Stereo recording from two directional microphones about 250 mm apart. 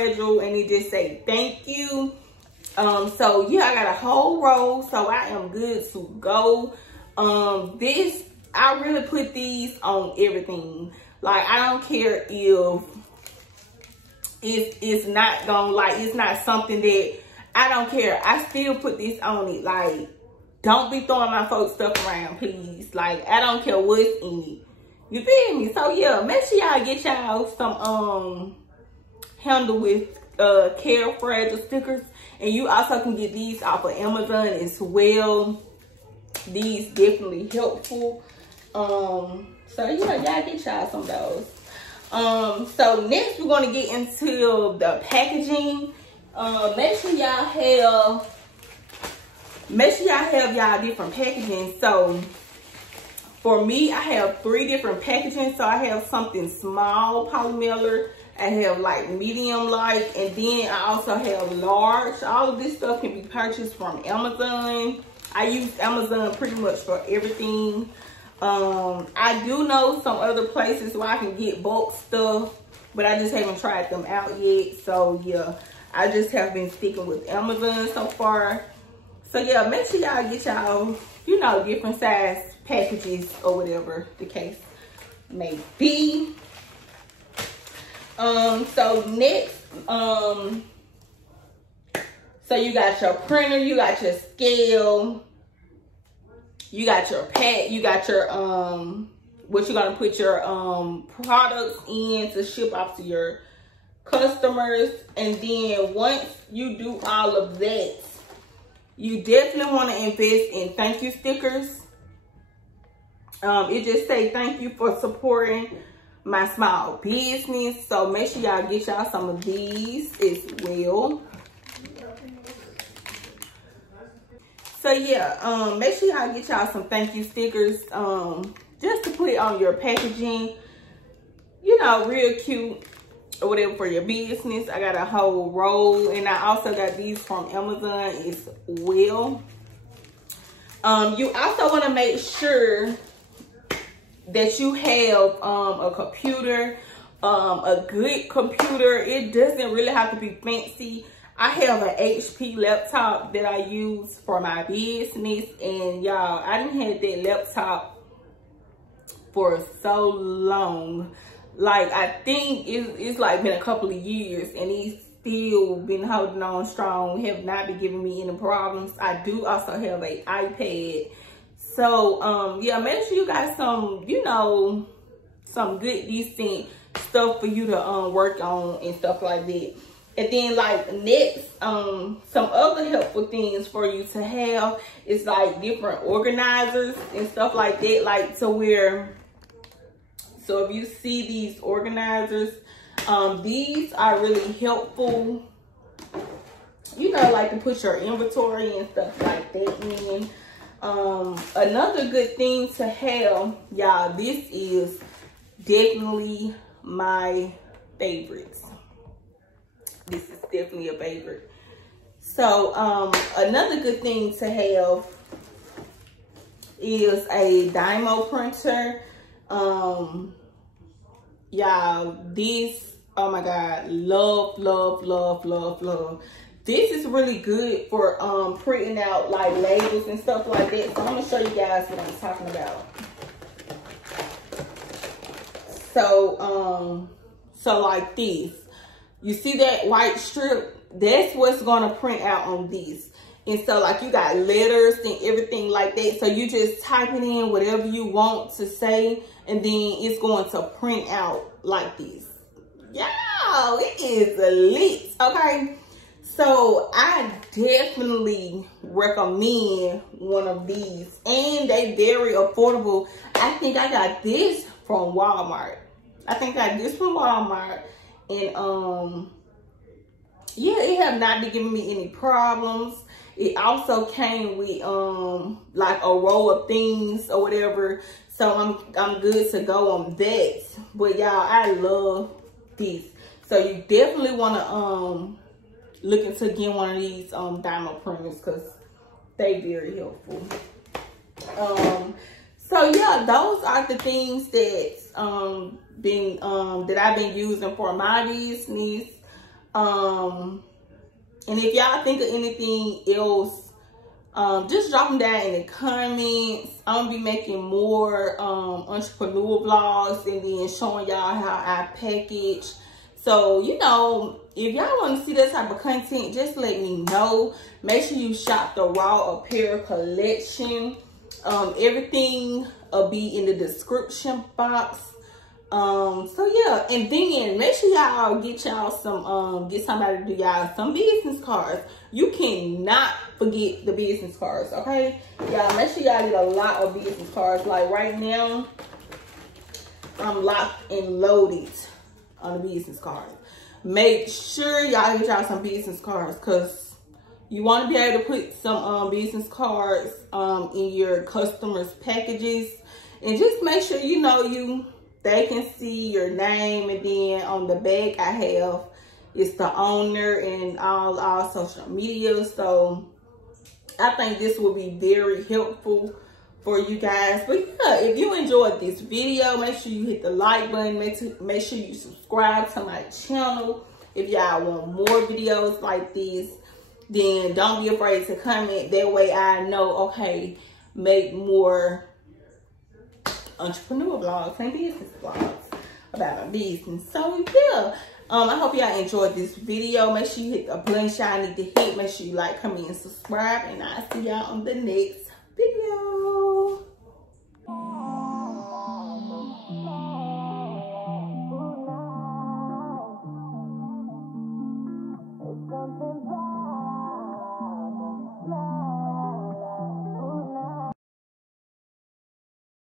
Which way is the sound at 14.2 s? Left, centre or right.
Centre.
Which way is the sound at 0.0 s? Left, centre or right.
Centre.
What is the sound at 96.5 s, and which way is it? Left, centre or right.
Speech, centre.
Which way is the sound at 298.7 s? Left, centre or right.
Centre.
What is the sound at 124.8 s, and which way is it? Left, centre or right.
Speech, centre.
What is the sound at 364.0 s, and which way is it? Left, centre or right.
Speech, centre.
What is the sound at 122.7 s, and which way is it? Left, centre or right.
Tap, centre.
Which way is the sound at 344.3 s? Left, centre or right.
Centre.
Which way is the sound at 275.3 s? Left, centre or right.
Centre.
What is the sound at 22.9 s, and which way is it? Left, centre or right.
A woman's voice, centre.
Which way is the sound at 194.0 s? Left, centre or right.
Centre.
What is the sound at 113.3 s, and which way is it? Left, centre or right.
Speech, centre.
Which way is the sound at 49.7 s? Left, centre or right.
Centre.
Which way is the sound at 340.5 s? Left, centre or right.
Centre.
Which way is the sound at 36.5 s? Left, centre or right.
Centre.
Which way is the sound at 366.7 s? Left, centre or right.
Centre.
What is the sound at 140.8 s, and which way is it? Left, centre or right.
Speech, centre.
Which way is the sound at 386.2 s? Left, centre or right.
Centre.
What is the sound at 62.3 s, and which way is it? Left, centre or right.
A woman's voice, centre.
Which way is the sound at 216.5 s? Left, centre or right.
Centre.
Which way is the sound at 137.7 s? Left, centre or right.
Centre.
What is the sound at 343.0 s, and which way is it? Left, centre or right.
A woman's voice, centre.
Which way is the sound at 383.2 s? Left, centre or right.
Centre.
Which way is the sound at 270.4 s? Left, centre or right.
Centre.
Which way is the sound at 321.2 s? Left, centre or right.
Centre.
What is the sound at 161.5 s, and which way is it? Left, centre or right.
A man's voice, centre.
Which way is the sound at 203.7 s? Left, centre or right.
Centre.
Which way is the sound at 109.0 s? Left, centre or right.
Centre.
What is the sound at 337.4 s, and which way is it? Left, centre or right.
A woman's voice, centre.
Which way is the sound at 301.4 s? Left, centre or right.
Centre.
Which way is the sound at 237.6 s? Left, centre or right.
Centre.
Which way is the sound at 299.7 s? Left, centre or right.
Centre.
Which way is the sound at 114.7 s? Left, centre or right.
Centre.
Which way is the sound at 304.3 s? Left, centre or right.
Centre.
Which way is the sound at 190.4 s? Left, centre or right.
Centre.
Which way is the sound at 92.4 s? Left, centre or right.
Centre.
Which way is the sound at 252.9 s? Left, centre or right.
Centre.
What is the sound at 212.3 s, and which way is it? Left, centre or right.
A woman's voice, centre.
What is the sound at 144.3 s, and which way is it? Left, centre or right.
Speech, centre.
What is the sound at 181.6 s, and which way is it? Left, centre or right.
A woman's voice, centre.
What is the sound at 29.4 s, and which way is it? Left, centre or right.
A woman's voice, centre.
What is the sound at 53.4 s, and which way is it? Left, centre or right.
A woman's voice, centre.